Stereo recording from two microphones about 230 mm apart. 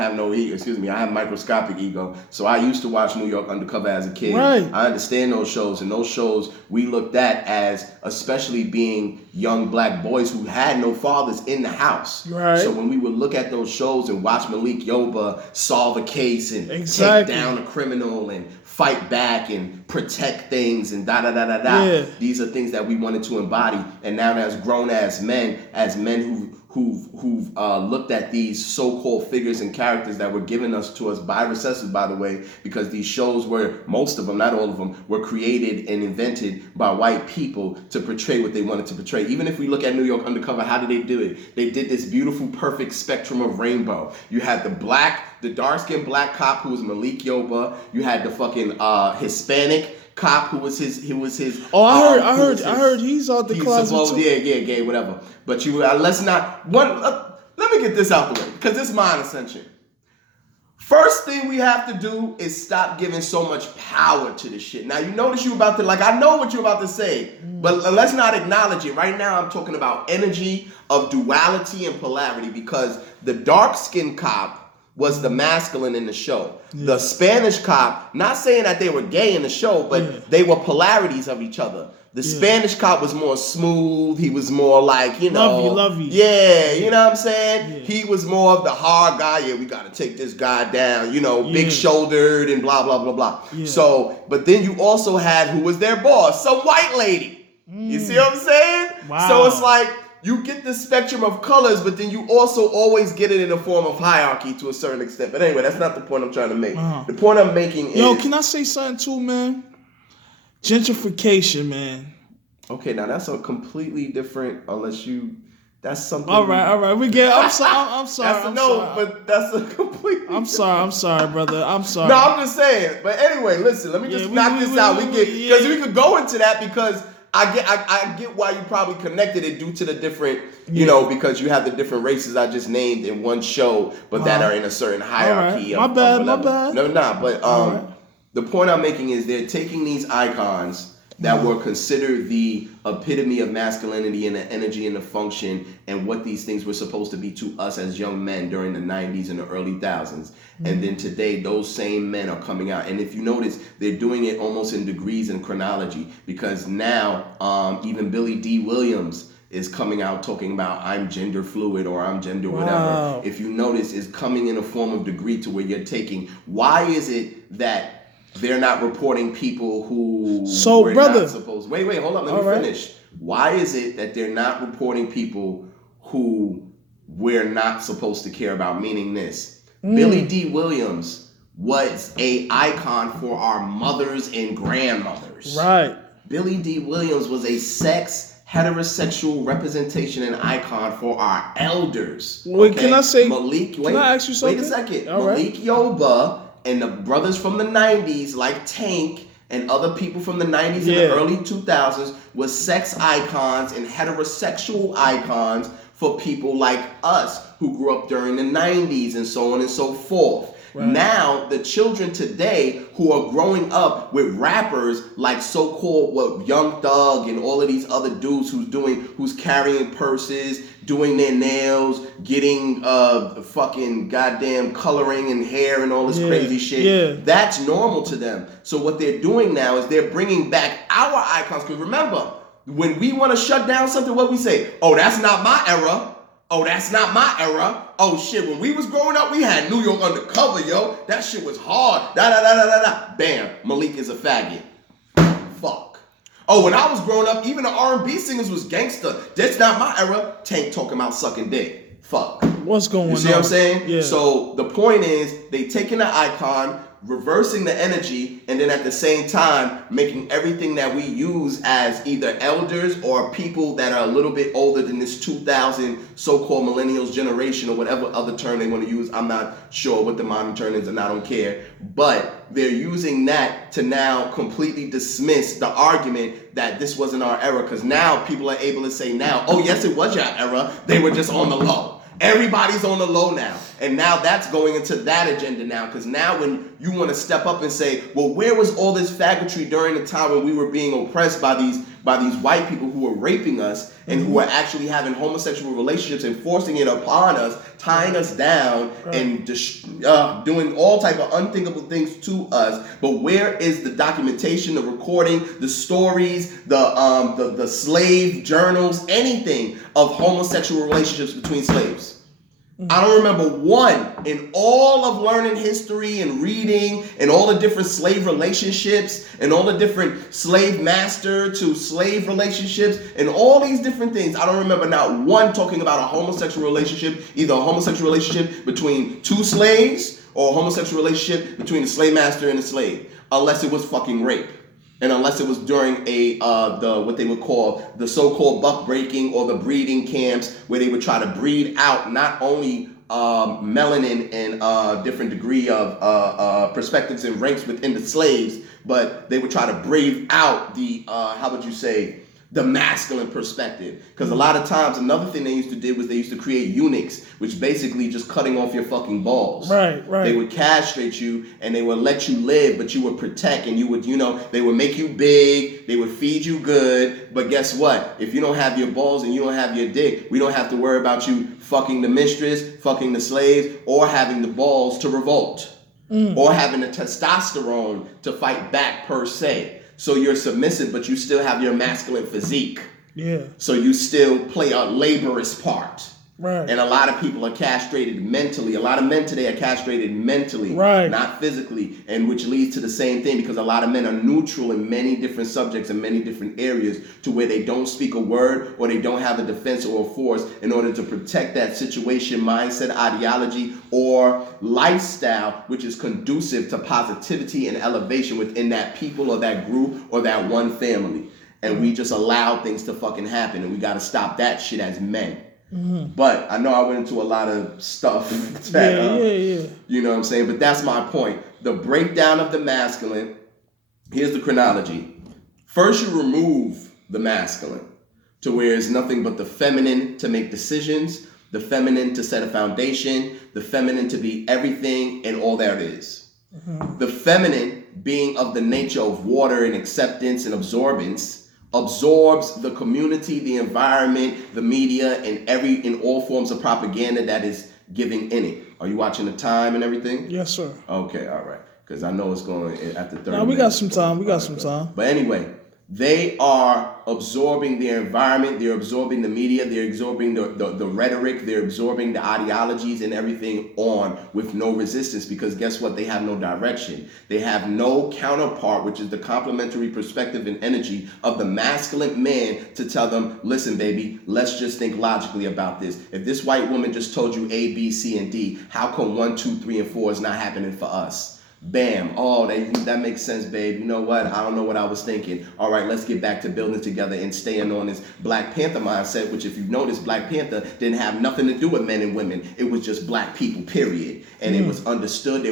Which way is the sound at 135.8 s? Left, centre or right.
Centre.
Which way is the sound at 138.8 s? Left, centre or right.
Right.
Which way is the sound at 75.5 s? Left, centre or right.
Right.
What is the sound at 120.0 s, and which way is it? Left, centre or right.
A man's voice, centre.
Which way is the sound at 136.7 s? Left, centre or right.
Right.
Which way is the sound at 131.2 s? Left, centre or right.
Right.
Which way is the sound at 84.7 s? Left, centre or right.
Right.